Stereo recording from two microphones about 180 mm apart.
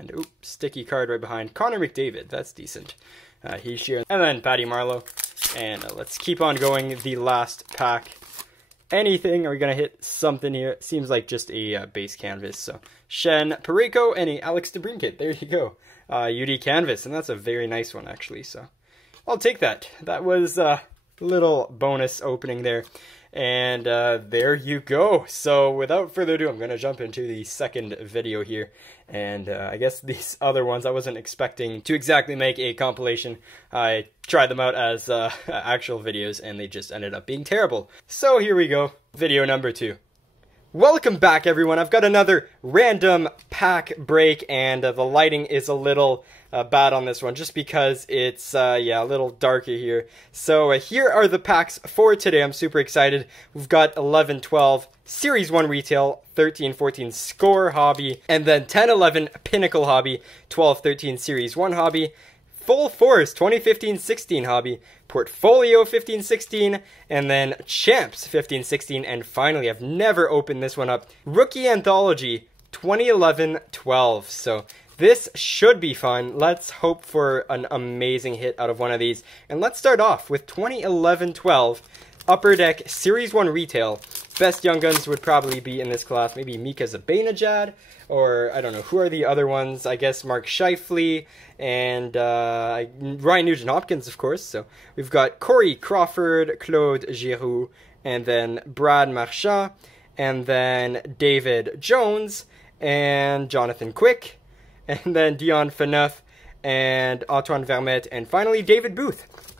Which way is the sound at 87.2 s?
40° right (ahead or behind).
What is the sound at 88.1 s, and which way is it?
Speech, 45° right (ahead or behind).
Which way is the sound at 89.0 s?
15° right (ahead or behind).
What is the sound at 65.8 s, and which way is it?
Speech, 5° right (ahead or behind).